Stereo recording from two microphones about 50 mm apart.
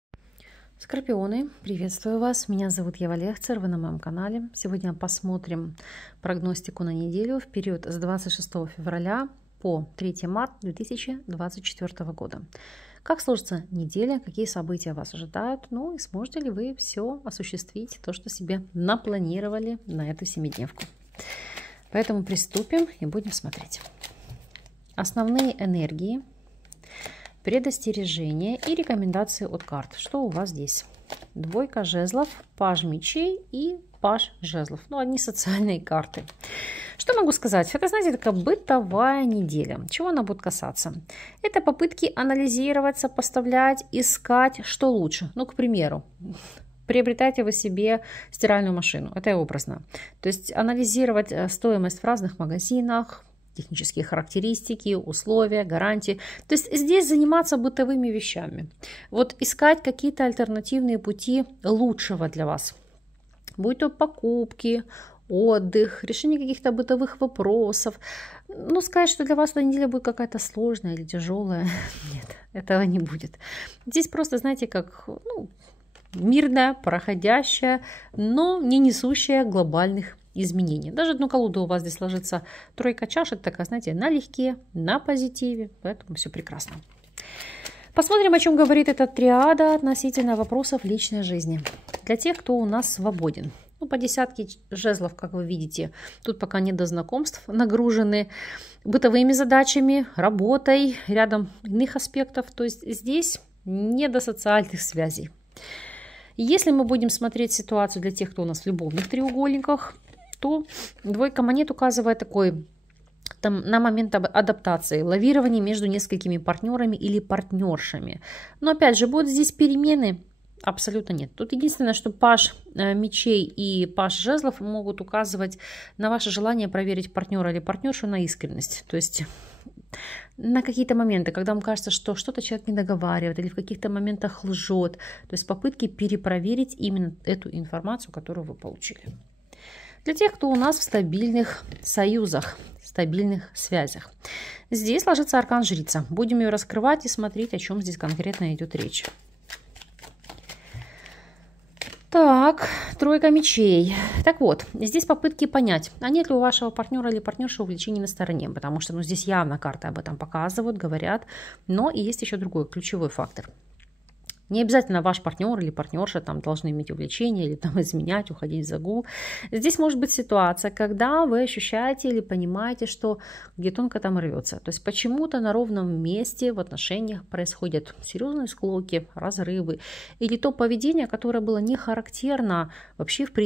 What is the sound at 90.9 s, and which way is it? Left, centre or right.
Speech, left.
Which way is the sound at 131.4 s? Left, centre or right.
Centre.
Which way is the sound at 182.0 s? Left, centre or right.
Centre.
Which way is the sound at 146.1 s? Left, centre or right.
Right.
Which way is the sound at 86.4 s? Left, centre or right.
Centre.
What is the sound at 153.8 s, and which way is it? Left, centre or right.
A woman's voice, right.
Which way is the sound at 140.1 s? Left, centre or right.
Right.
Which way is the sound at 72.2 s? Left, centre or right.
Left.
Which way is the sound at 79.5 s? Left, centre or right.
Left.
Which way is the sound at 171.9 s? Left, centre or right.
Left.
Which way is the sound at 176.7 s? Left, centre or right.
Centre.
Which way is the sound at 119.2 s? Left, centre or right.
Right.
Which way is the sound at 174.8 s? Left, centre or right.
Left.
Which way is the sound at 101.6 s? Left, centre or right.
Centre.